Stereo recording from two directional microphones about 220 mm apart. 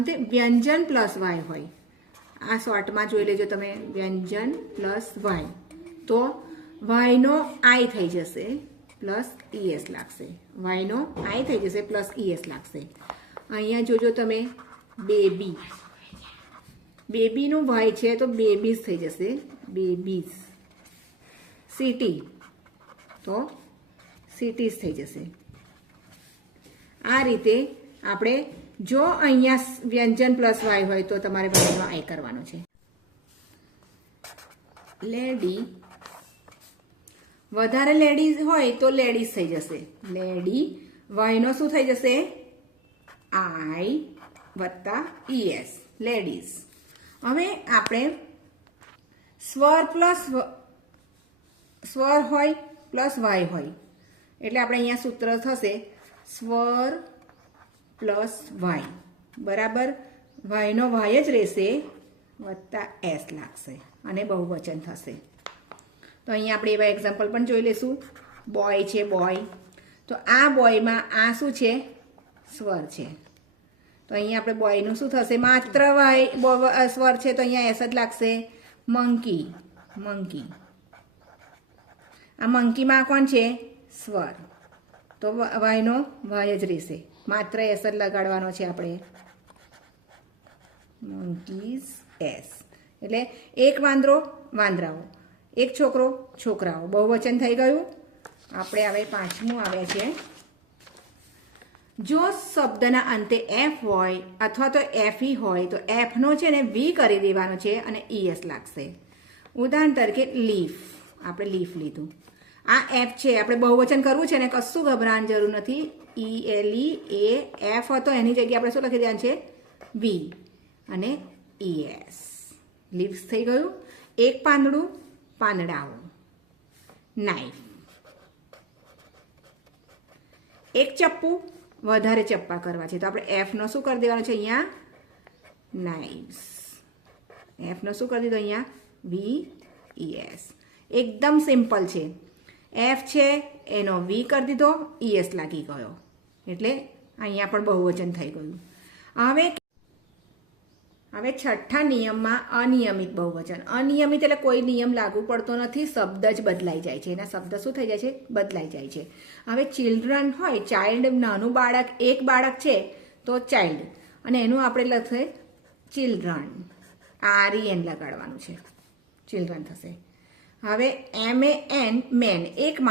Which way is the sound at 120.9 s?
50° right (ahead or behind).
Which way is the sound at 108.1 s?
50° right (ahead or behind).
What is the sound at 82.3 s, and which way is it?
A woman's voice, 45° right (ahead or behind).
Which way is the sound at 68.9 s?
45° right (ahead or behind).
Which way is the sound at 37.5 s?
40° right (ahead or behind).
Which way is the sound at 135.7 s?
50° right (ahead or behind).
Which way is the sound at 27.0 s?
50° right (ahead or behind).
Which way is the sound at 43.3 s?
45° right (ahead or behind).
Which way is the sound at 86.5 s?
40° right (ahead or behind).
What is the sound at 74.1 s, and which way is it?
A woman's voice, 45° right (ahead or behind).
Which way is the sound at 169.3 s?
50° right (ahead or behind).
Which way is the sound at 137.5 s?
50° right (ahead or behind).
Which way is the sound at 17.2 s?
50° right (ahead or behind).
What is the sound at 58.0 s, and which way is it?
A woman's voice, 45° right (ahead or behind).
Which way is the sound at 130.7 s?
50° right (ahead or behind).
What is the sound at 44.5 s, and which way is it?
A woman's voice, 45° right (ahead or behind).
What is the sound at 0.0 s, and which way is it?
A woman's voice, 50° right (ahead or behind).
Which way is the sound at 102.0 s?
50° right (ahead or behind).